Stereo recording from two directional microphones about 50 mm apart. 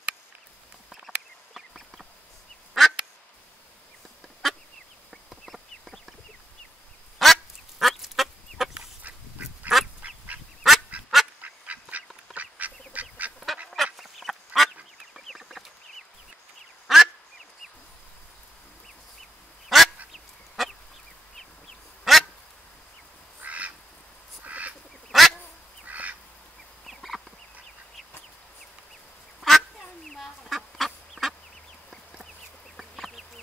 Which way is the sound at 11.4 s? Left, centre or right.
Right.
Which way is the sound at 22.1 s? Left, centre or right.
Centre.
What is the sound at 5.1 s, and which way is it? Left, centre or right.
Clip-clop, centre.